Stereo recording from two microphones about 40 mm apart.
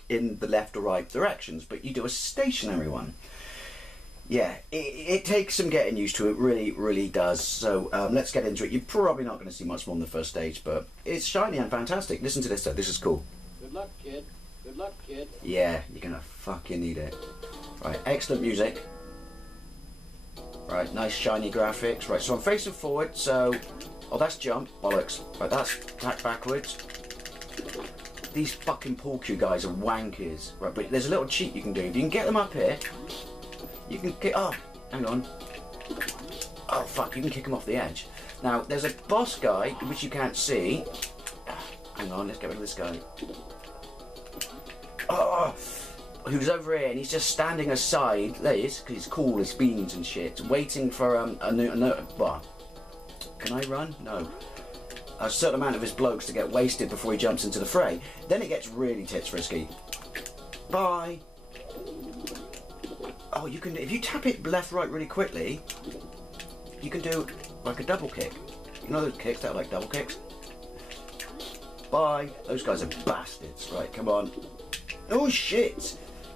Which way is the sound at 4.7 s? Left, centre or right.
Centre.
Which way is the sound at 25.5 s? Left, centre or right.
Centre.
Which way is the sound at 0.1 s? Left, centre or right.
Centre.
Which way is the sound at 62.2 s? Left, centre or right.
Centre.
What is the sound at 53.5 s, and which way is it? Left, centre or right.
Speech, centre.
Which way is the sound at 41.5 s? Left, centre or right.
Centre.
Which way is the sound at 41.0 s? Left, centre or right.
Centre.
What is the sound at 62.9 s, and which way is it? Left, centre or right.
Speech, centre.